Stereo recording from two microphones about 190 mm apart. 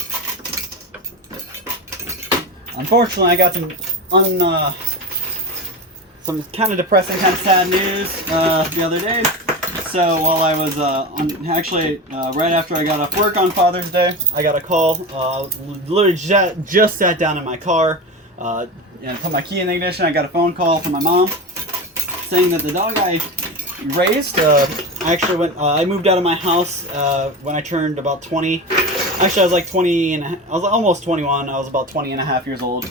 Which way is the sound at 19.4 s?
55° right (ahead or behind).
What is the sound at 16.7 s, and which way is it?
Speech, 45° right (ahead or behind).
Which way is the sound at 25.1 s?
35° right (ahead or behind).